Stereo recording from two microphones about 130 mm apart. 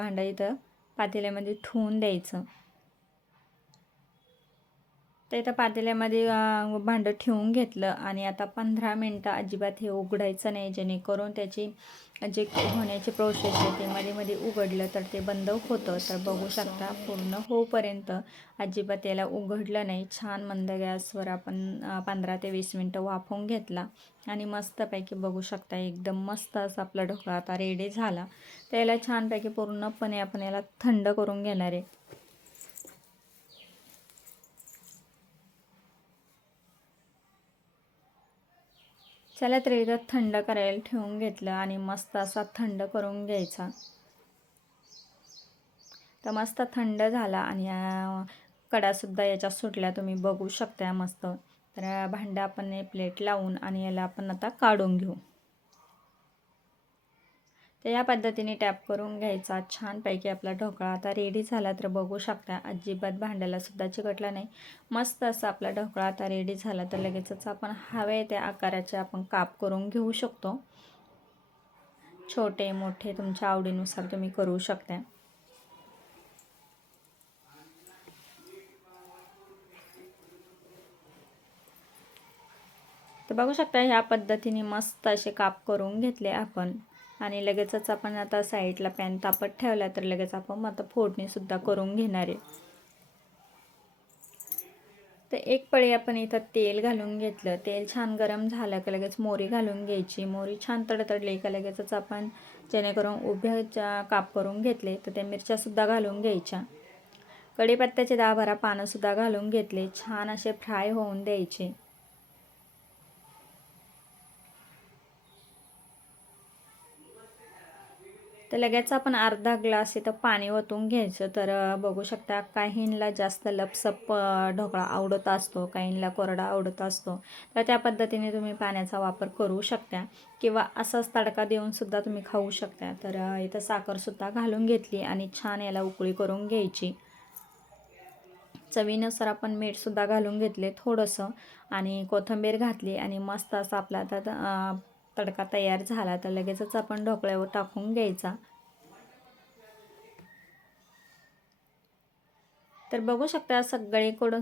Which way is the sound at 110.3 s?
15° left (ahead or behind).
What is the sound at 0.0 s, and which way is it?
A woman's voice, 10° left (ahead or behind).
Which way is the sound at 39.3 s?
10° left (ahead or behind).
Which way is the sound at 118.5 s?
10° left (ahead or behind).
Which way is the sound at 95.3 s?
15° left (ahead or behind).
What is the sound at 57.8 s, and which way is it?
A woman's voice, 10° left (ahead or behind).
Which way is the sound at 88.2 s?
15° left (ahead or behind).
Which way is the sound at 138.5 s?
15° left (ahead or behind).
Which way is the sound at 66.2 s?
10° left (ahead or behind).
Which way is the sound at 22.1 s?
15° left (ahead or behind).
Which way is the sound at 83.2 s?
10° left (ahead or behind).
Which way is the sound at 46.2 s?
5° left (ahead or behind).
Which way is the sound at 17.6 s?
10° left (ahead or behind).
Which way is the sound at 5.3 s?
10° left (ahead or behind).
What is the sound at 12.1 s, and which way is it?
A woman's voice, 15° left (ahead or behind).